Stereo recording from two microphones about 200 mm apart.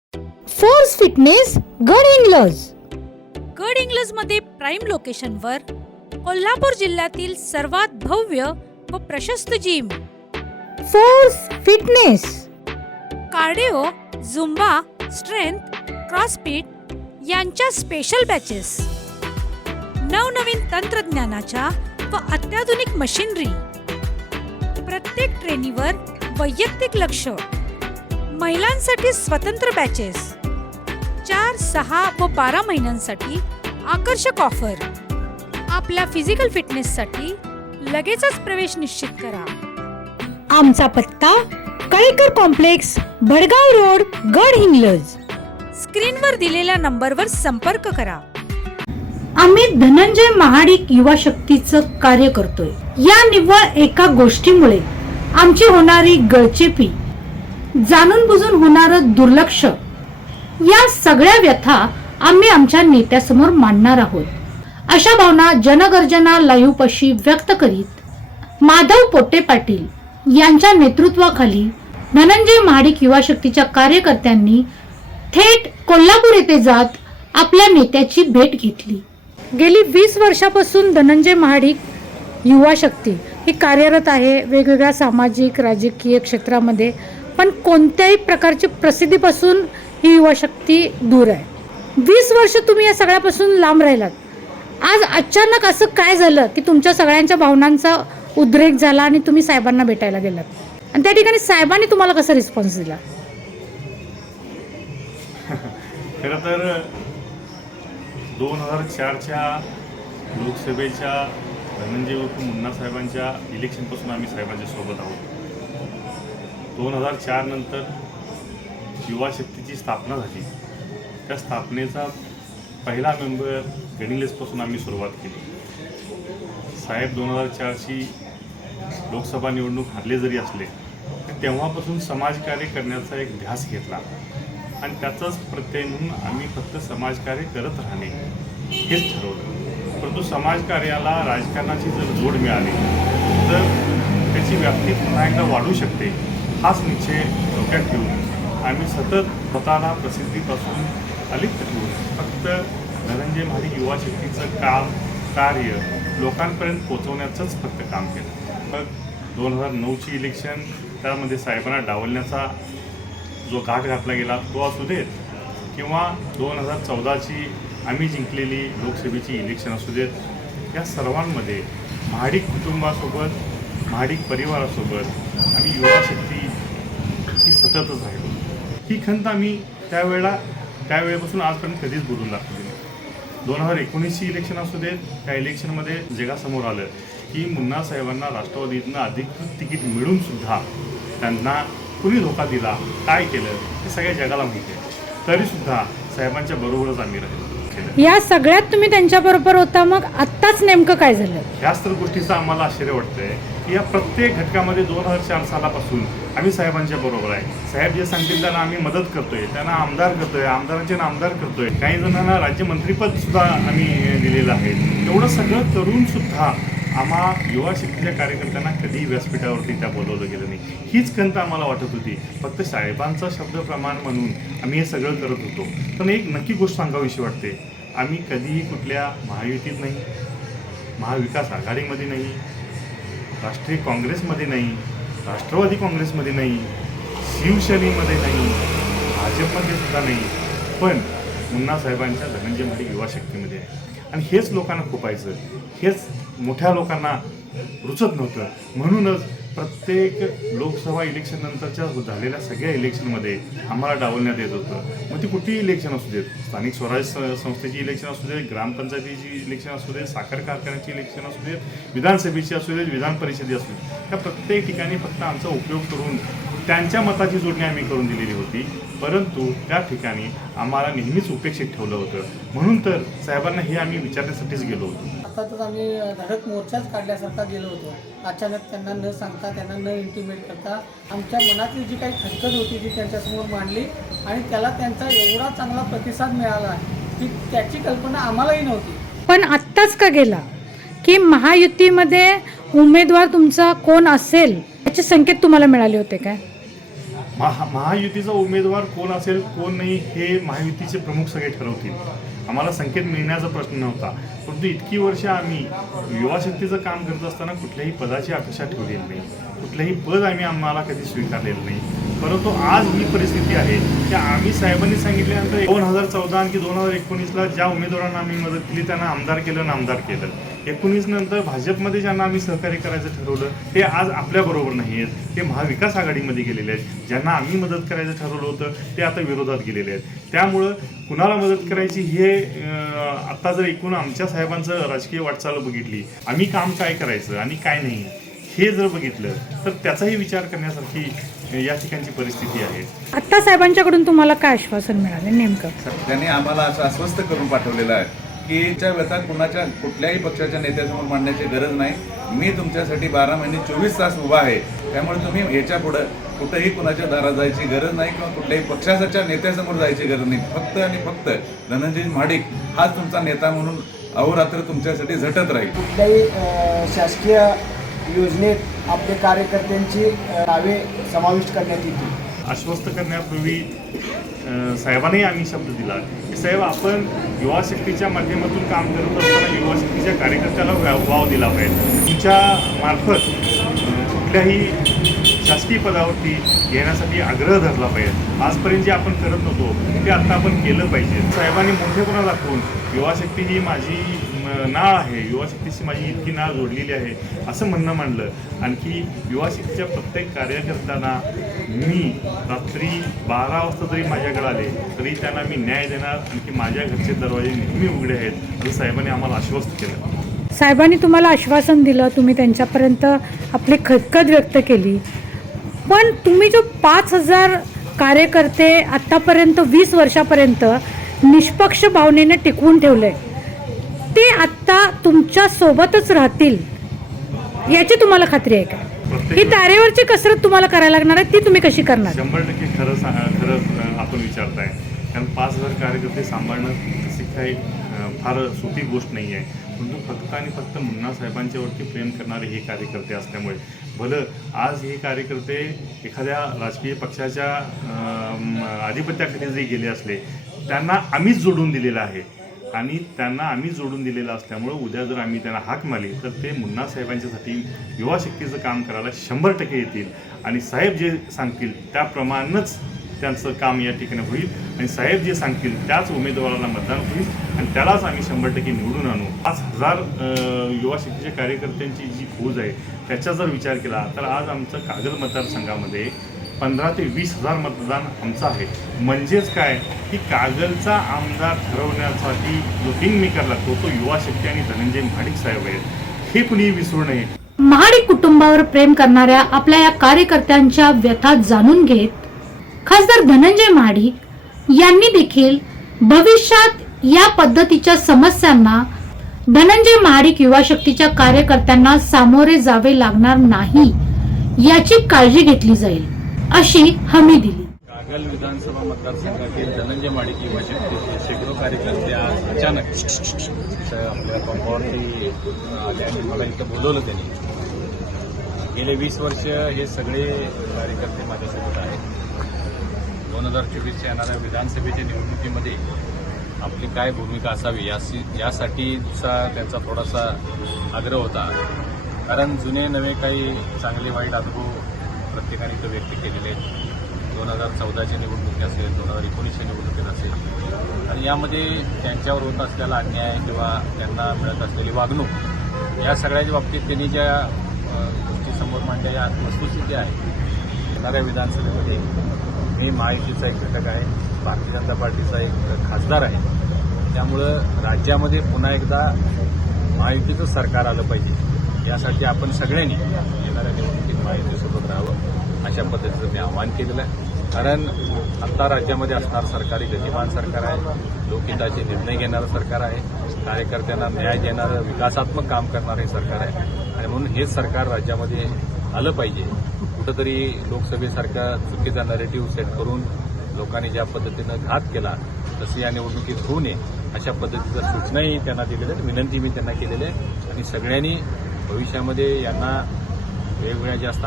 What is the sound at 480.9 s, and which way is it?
A woman's voice, 5° right (ahead or behind).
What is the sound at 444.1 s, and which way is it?
A man's voice, 5° right (ahead or behind).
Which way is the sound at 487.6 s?
5° right (ahead or behind).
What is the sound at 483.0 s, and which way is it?
A woman's voice, centre (ahead or behind).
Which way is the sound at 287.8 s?
10° right (ahead or behind).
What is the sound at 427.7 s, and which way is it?
Speech, 10° right (ahead or behind).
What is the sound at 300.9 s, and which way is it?
A man's voice, centre (ahead or behind).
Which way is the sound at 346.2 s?
15° left (ahead or behind).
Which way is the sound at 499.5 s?
5° right (ahead or behind).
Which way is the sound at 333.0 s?
Centre (ahead or behind).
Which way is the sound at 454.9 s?
5° right (ahead or behind).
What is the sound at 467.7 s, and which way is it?
Speech, 5° right (ahead or behind).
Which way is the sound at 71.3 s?
5° right (ahead or behind).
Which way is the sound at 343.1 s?
10° right (ahead or behind).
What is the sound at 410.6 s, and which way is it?
Speech, 10° right (ahead or behind).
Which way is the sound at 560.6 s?
15° right (ahead or behind).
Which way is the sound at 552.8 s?
15° right (ahead or behind).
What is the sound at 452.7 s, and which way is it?
A man's voice, 5° right (ahead or behind).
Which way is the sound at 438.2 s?
5° right (ahead or behind).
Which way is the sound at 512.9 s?
50° right (ahead or behind).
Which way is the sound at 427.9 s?
10° right (ahead or behind).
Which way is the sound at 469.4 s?
Centre (ahead or behind).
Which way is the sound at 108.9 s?
Centre (ahead or behind).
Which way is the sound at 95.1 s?
5° right (ahead or behind).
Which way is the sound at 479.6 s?
5° right (ahead or behind).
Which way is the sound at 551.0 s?
15° right (ahead or behind).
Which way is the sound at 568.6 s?
10° right (ahead or behind).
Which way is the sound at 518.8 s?
15° right (ahead or behind).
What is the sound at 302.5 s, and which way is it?
A man's voice, centre (ahead or behind).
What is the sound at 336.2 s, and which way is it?
Speech, centre (ahead or behind).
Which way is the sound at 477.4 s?
5° right (ahead or behind).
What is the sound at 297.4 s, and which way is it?
A man's voice, centre (ahead or behind).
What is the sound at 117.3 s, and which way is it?
Speech, centre (ahead or behind).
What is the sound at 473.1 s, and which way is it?
Speech, 5° right (ahead or behind).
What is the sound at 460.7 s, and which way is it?
Speech, 5° right (ahead or behind).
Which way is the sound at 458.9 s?
5° right (ahead or behind).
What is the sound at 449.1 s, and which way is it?
A man's voice, 5° right (ahead or behind).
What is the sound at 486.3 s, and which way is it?
A woman's voice, centre (ahead or behind).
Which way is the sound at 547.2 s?
15° right (ahead or behind).